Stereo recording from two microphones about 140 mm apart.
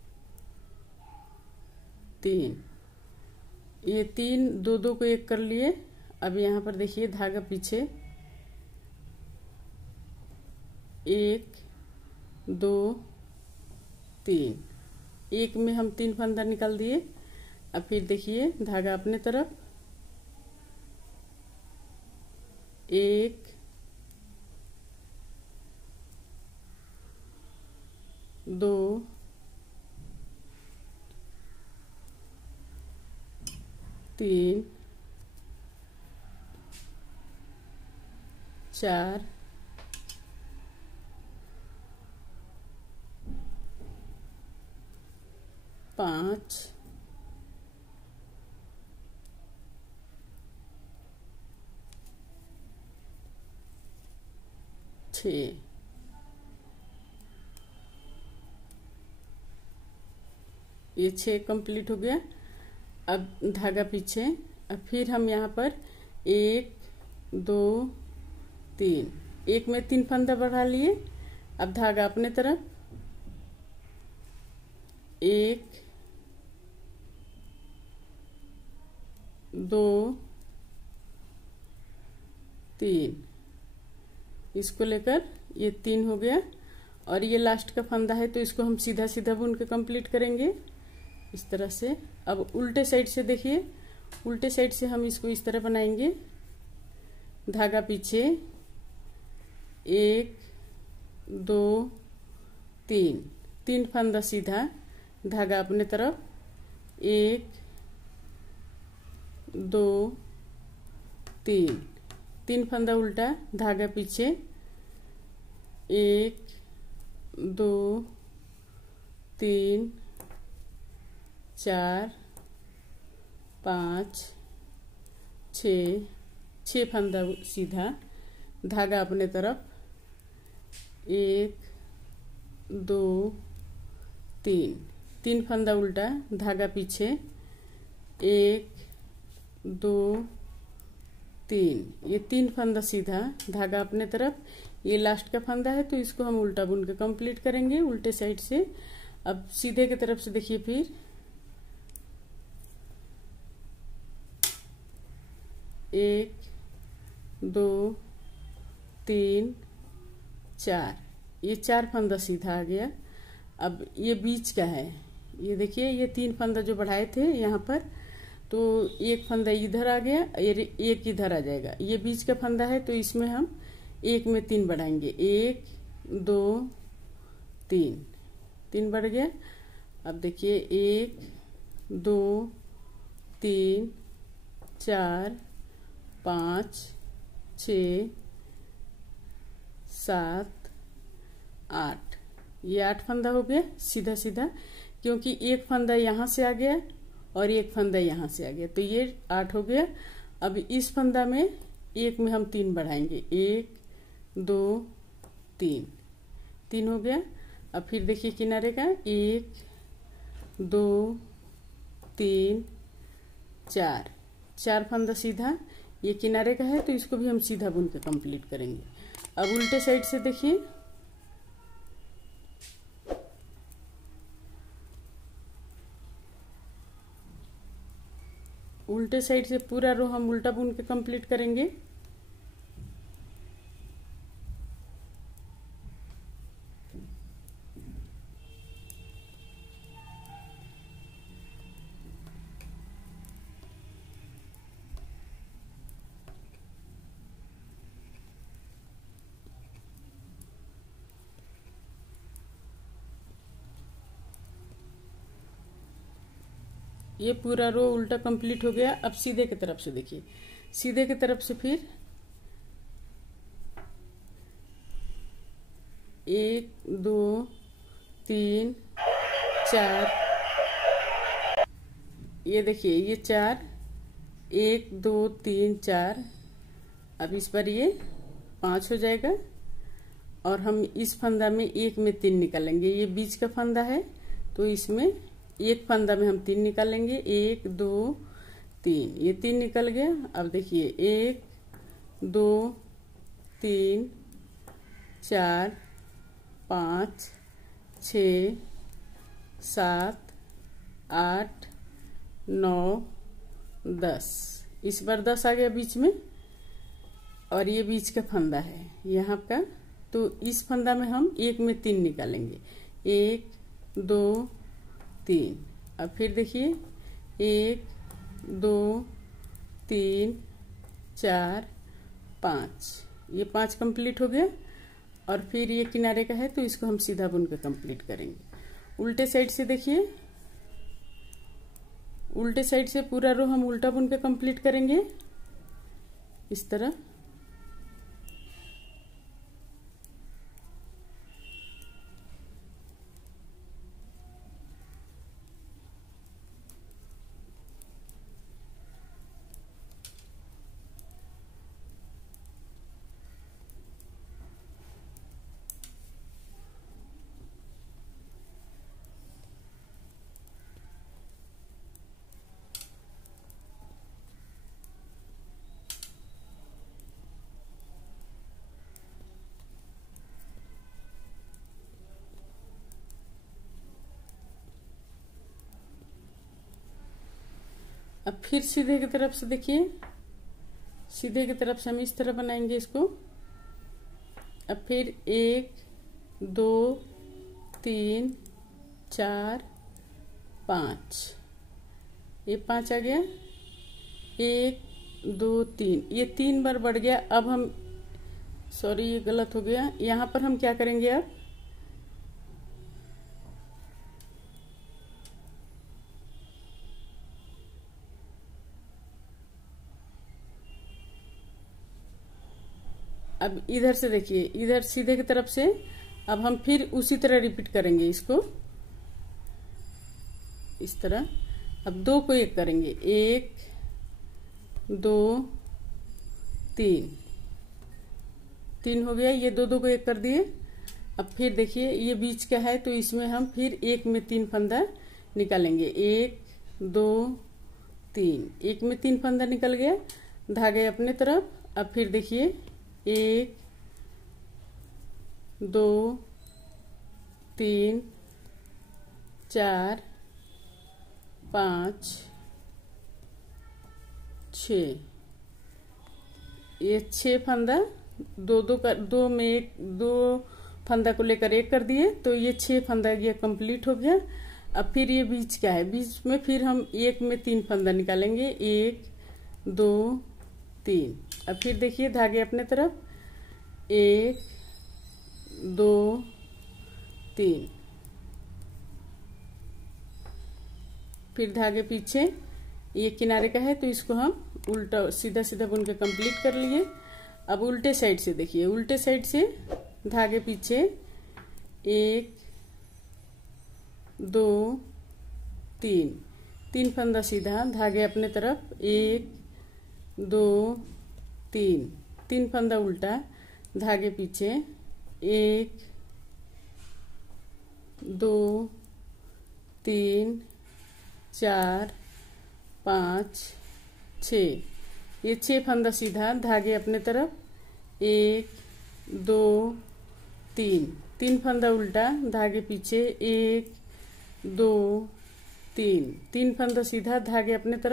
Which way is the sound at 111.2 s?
35° left (ahead or behind).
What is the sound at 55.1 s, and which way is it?
Speech, 25° left (ahead or behind).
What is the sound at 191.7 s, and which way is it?
Speech, 25° left (ahead or behind).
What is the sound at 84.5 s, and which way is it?
A woman's voice, 30° left (ahead or behind).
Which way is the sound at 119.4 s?
25° left (ahead or behind).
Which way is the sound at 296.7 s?
20° left (ahead or behind).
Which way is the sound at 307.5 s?
25° left (ahead or behind).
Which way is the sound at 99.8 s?
25° left (ahead or behind).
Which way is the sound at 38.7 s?
30° left (ahead or behind).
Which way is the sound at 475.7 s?
30° left (ahead or behind).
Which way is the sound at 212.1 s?
30° left (ahead or behind).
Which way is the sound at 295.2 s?
25° left (ahead or behind).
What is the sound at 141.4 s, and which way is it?
A woman's voice, 25° left (ahead or behind).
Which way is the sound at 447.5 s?
25° left (ahead or behind).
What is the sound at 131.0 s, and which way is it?
A woman's voice, 30° left (ahead or behind).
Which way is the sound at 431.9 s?
30° left (ahead or behind).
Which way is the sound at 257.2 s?
30° left (ahead or behind).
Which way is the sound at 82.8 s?
25° left (ahead or behind).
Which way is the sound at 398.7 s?
30° left (ahead or behind).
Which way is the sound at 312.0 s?
25° left (ahead or behind).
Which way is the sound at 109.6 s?
30° left (ahead or behind).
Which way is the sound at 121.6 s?
30° left (ahead or behind).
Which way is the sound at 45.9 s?
25° left (ahead or behind).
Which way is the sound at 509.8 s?
25° left (ahead or behind).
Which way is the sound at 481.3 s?
25° left (ahead or behind).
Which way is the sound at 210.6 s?
25° left (ahead or behind).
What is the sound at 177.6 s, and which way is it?
A woman's voice, 25° left (ahead or behind).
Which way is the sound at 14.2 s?
25° left (ahead or behind).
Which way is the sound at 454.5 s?
30° left (ahead or behind).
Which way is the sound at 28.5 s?
30° left (ahead or behind).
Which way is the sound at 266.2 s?
25° left (ahead or behind).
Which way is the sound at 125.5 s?
30° left (ahead or behind).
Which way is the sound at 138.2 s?
25° left (ahead or behind).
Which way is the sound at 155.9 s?
25° left (ahead or behind).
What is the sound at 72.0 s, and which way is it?
A woman's voice, 25° left (ahead or behind).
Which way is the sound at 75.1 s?
25° left (ahead or behind).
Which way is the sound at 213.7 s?
25° left (ahead or behind).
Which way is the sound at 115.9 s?
25° left (ahead or behind).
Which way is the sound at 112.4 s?
30° left (ahead or behind).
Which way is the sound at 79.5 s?
30° left (ahead or behind).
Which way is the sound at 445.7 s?
30° left (ahead or behind).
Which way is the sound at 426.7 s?
25° left (ahead or behind).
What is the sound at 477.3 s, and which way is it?
Speech, 25° left (ahead or behind).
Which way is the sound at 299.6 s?
25° left (ahead or behind).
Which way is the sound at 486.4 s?
30° left (ahead or behind).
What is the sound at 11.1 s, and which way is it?
A woman's voice, 30° left (ahead or behind).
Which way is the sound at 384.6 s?
30° left (ahead or behind).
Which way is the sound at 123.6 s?
30° left (ahead or behind).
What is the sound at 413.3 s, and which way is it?
A woman's voice, 25° left (ahead or behind).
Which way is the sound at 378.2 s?
30° left (ahead or behind).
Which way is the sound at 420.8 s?
25° left (ahead or behind).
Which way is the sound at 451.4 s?
30° left (ahead or behind).